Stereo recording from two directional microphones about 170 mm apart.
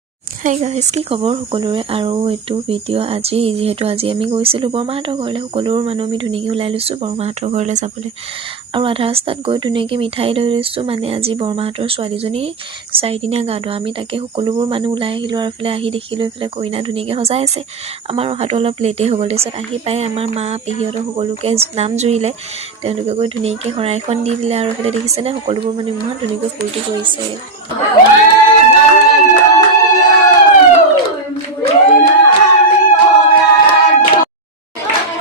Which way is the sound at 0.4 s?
40° right (ahead or behind).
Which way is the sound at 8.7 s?
30° right (ahead or behind).